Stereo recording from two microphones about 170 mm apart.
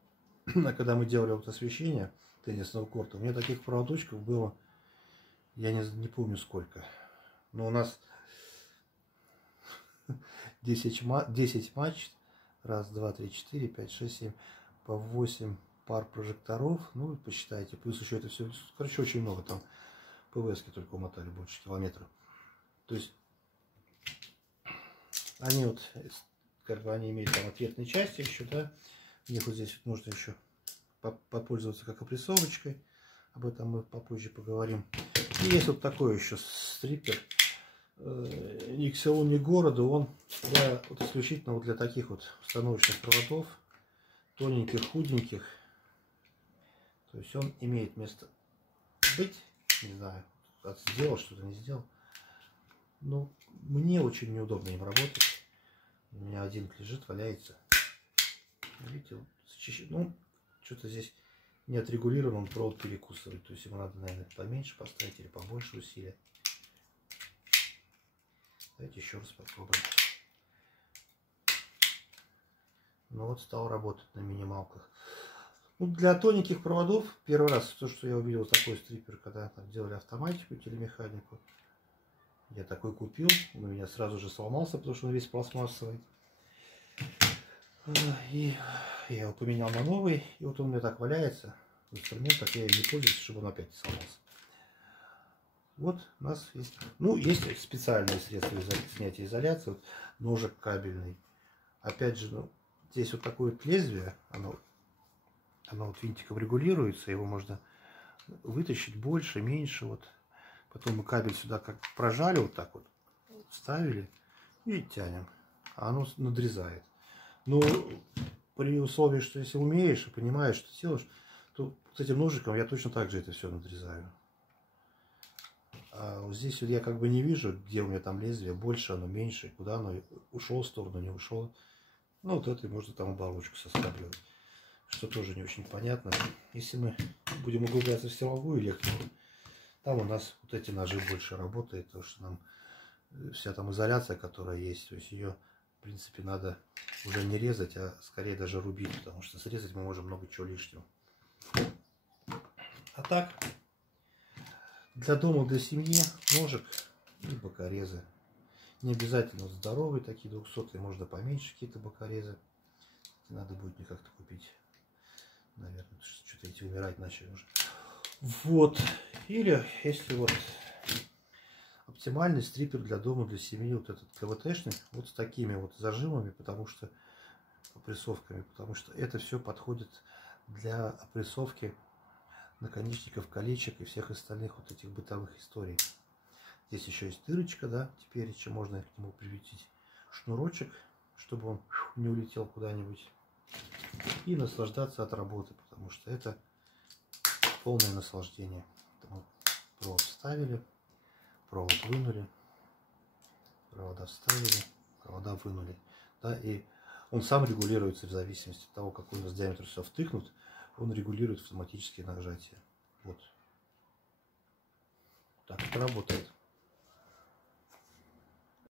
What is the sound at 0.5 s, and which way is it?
Speech, 25° right (ahead or behind).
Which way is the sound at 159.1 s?
30° right (ahead or behind).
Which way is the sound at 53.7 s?
30° right (ahead or behind).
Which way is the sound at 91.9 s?
15° right (ahead or behind).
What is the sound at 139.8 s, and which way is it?
Speech, 35° right (ahead or behind).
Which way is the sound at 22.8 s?
30° right (ahead or behind).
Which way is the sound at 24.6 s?
35° right (ahead or behind).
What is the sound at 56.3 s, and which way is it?
Speech, 30° right (ahead or behind).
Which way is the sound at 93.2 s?
30° right (ahead or behind).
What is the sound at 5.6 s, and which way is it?
Speech, 25° right (ahead or behind).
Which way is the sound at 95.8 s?
20° right (ahead or behind).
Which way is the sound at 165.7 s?
25° right (ahead or behind).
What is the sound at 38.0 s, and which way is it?
Speech, 30° right (ahead or behind).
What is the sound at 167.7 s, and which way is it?
Camera, 30° right (ahead or behind).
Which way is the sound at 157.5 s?
30° right (ahead or behind).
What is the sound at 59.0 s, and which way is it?
Speech, 30° right (ahead or behind).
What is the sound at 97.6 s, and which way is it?
Speech, 40° right (ahead or behind).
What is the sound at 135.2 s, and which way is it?
Speech, 35° right (ahead or behind).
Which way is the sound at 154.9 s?
25° right (ahead or behind).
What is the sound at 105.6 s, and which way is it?
Speech, 15° right (ahead or behind).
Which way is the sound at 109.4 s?
5° right (ahead or behind).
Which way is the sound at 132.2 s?
35° right (ahead or behind).